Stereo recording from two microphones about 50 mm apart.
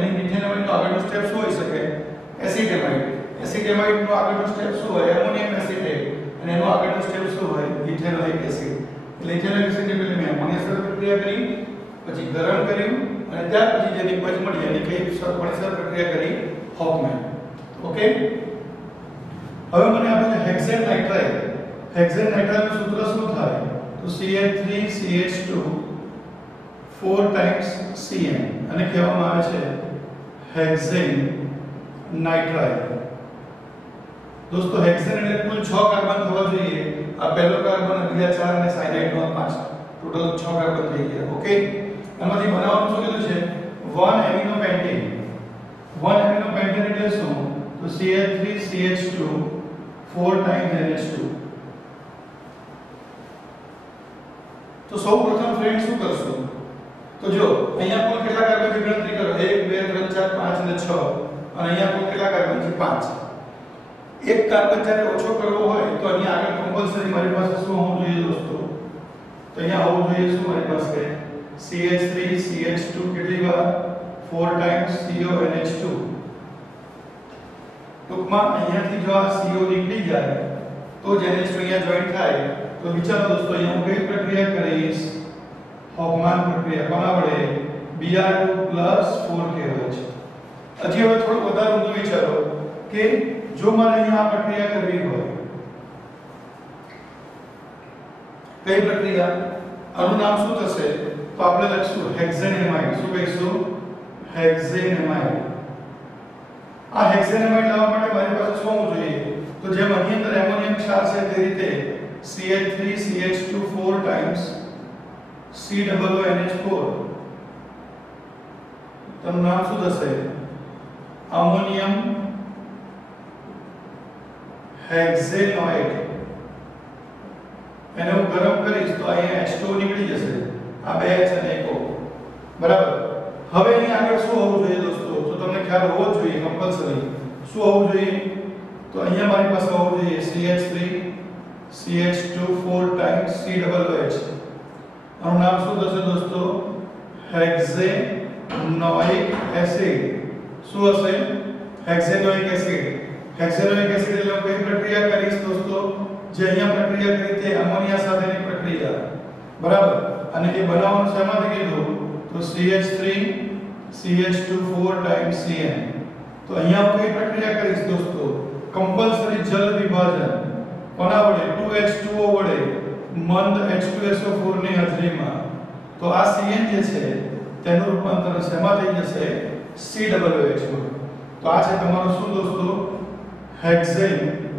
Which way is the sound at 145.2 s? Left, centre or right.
Centre.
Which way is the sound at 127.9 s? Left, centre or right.
Centre.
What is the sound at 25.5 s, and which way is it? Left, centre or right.
Speech, left.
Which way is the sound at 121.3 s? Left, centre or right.
Centre.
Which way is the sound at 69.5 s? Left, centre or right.
Centre.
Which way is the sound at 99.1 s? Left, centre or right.
Centre.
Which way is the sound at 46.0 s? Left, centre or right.
Centre.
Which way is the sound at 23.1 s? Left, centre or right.
Centre.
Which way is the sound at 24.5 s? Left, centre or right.
Centre.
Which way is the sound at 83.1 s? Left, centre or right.
Centre.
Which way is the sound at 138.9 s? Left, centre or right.
Centre.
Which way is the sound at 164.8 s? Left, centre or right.
Centre.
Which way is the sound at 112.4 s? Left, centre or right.
Centre.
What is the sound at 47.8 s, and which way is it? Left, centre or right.
Speech, centre.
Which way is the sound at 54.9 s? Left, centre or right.
Centre.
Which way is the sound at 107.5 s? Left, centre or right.
Centre.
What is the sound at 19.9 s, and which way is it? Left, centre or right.
A man's voice, centre.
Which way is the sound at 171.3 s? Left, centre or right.
Centre.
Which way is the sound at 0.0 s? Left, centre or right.
Centre.